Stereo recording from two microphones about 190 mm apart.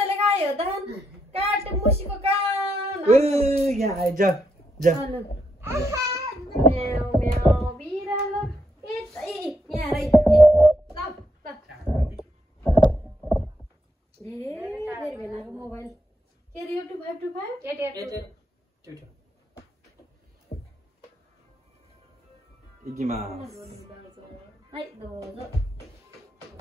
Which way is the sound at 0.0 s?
30° right (ahead or behind).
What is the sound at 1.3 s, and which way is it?
A woman's voice, 30° right (ahead or behind).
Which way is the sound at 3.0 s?
35° right (ahead or behind).